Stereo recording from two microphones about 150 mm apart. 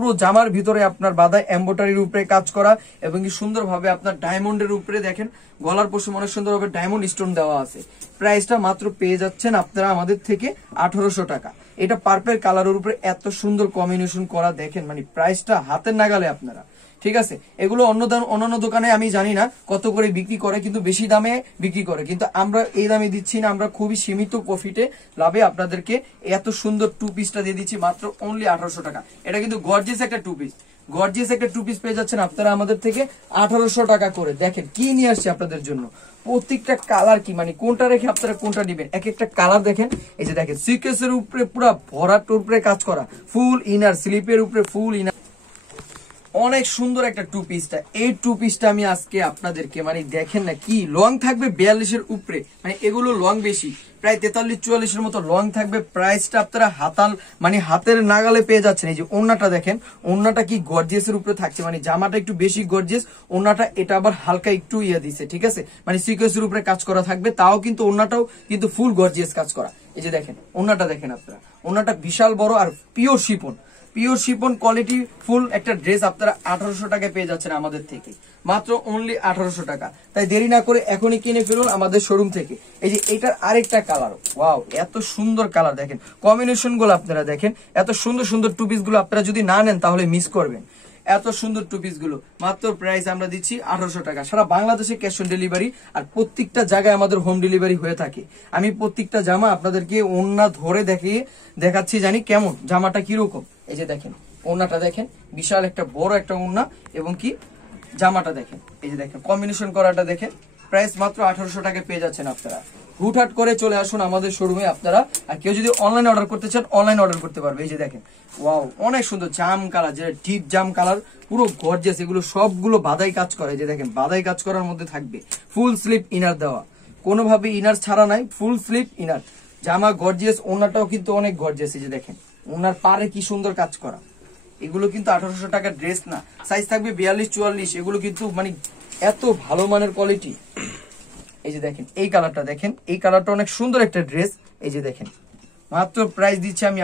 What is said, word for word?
পুরো জামার ভিতরে আপনার বাঁধা এমব্রয়ডারির উপরে কাজ করা এবং সুন্দরভাবে আপনার ডায়মন্ডের উপরে দেখেন গলার পশমে অনেক সুন্দরভাবে ডায়মন্ড স্টোন দেওয়া আছে। প্রাইসটা মাত্র পেয়ে যাচ্ছেন আপনারা আমাদের থেকে আঠারোশো টাকা। এটা পার্পেল কালারের উপরে এত সুন্দর কম্বিনেশন করা দেখেন, মানে প্রাইসটা হাতের নাগালে আপনারা, ঠিক আছে। এগুলো অন্য অন্যান্য দোকানে আমি জানি না কত করে বিক্রি করে, কিন্তু বেশি দামে বিক্রি করে, কিন্তু আমরা এই দামে দিচ্ছি না, আমরা খুবই সীমিত প্রফিটে লাভে আপনাদেরকে এত সুন্দর টু পিসটা দিয়ে দিচ্ছি মাত্র অনলি আঠারোশো টাকা। এটা কিন্তু গর্জিয়াস একটা টু পিস, গর্জিয়াস একটা টু পিস পেয়ে যাচ্ছেন আপনারা আমাদের থেকে আঠারোশো টাকা করে। দেখেন কি নিয়ে আসছে আপনাদের জন্য, প্রত্যেকটা কালার কি, মানে কোনটা রেখে আপনারা কোনটা নেবেন, এক একটা কালার দেখেন। এই যে দেখেন সিকোয়েন্সের উপরে পুরো ভরাট উপরে কাজ করা, ফুল ইনার স্লিপের উপরে ফুল ইনার, অনেক সুন্দর একটা টু পিসটা। এই টু পিসটা আমি আজকে আপনাদেরকে মানে দেখেন না কি লং থাকবে বিয়াল্লিশের উপরে, মানে এগুলো লং বেশি, প্রায় তেতাল্লিশ চুয়াল্লিশের মতো লং থাকবে। প্রাইসটা আপনারা হাতাল মানে হাতের নাগালে পেয়ে যাচ্ছেন। এই যে ওন্নাটা দেখেন, ওন্নাটা কি গর্জিয়াসের উপরে থাকছে, মানে জামাটা একটু বেশি গর্জিয়াস, ওন্নাটা এটা আবার হালকা একটু ইয়ে দিছে, ঠিক আছে, মানে সিকোয়েন্সের উপরে কাজ করা থাকবে, তাও কিন্তু ওন্নাটাও কিন্তু ফুল গর্জিয়াস কাজ করা। এই যে দেখেন ওন্নাটা দেখেন আপনারা, ওন্নাটা বিশাল বড় আর pure Shipon, pure Shipon quality full একটা ড্রেস আপনারা আঠারোশো টাকায় পেয়ে যাচ্ছেন আমাদের থেকে মাত্র অনলি আঠারোশো টাকা। তাই দেরি না করে এখনই কিনে ফেলুন আমাদের শোরুম থেকে। এই যে এটার আরেকটা কালার, ওয়াও এত সুন্দর কালার দেখেন, কম্বিনেশন গুলো আপনারা দেখেন, এত সুন্দর সুন্দর টু পিস গুলো আপনারা যদি না নেন তাহলে মিস করবেন। এত সুন্দর টু পিস গুলো মাত্র প্রাইস আমরা দিচ্ছি আঠারোশো টাকা। সারা বাংলাদেশে ক্যাশ অন ডেলিভারি, আর প্রত্যেকটা জায়গায় আমাদের হোম ডেলিভারি হয়ে থাকে। আমি প্রত্যেকটা জামা আপনাদেরকে ওন্না ধরে দেখিয়ে দেখাচ্ছি, জানি কেমন জামাটা কিরকম। এই যে দেখেন ওন্নাটা দেখেন, বিশাল একটা বড় একটা ওন্না, এবং কি জামাটা দেখেন, এই যে দেখেন কম্বিনেশন করাটা দেখেন। প্রাইস মাত্র আঠারোশো টাকা পেয়ে যাচ্ছেন আপনারা। হুটহাট করে চলে আসুন আমাদের শোরুমে আপনারা। আর কেউ যদি অনলাইন অর্ডার করতে চান অনলাইন অর্ডার করতে পারবে। এই যে দেখেন ওয়াও অনেক সুন্দর জাম কালার, যেটা ডিপ জাম কালার, পুরো গর্জিয়াস, এগুলো সবগুলো বাদাই কাজ করে। যে দেখেন বাদাই কাজ করার মধ্যে থাকবে ফুল স্লিপ ইনার দেওয়া, কোনোভাবে ইনার ছাড়া নাই, ফুল স্লিপ ইনার জামা গর্জিয়াস। ওনাটাও কিন্তু অনেক গর্জিয়াস, এই যে দেখেন ওনার পারে কি সুন্দর কাজ করা। এগুলো কিন্তু আঠারোশো টাকার ড্রেস না, সাইজ থাকবে বিয়াল্লিশ চুয়াল্লিশ, এগুলো কিন্তু মানে এত ভালো মানের কোয়ালিটি। এই যে দেখেন এই কালারটা দেখেন, এই কালারটা অনেক সুন্দর একটা ড্রেস। এই যে দেখেন মাত্র প্রাইস দিচ্ছি আমি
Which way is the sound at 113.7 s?
25° right (ahead or behind).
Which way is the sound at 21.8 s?
20° right (ahead or behind).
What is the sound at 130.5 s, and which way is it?
A man's voice, 35° right (ahead or behind).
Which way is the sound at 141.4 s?
20° right (ahead or behind).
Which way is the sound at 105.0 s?
25° right (ahead or behind).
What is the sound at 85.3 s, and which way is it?
A man's voice, centre (ahead or behind).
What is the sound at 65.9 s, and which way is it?
Speech, centre (ahead or behind).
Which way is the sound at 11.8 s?
15° right (ahead or behind).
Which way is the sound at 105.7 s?
10° right (ahead or behind).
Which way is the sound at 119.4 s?
10° right (ahead or behind).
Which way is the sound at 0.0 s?
10° right (ahead or behind).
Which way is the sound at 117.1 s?
20° right (ahead or behind).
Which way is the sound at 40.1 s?
10° right (ahead or behind).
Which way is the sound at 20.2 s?
20° right (ahead or behind).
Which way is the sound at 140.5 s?
5° right (ahead or behind).